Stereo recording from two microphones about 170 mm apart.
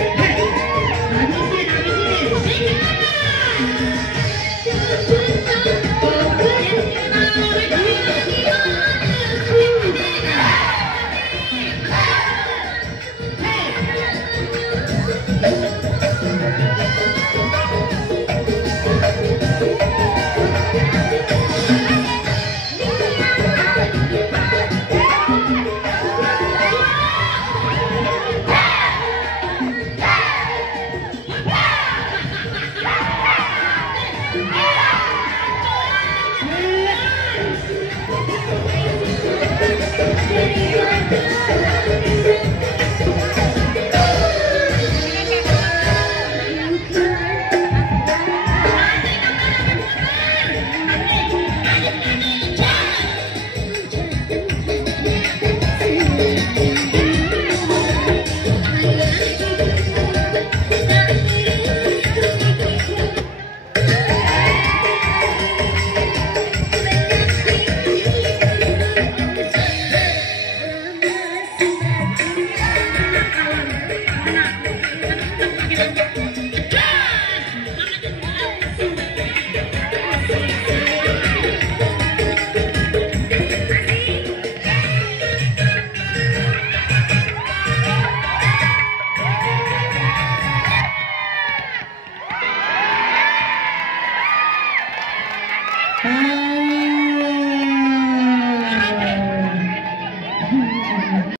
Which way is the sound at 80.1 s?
35° right (ahead or behind).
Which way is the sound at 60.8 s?
30° right (ahead or behind).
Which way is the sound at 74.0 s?
15° right (ahead or behind).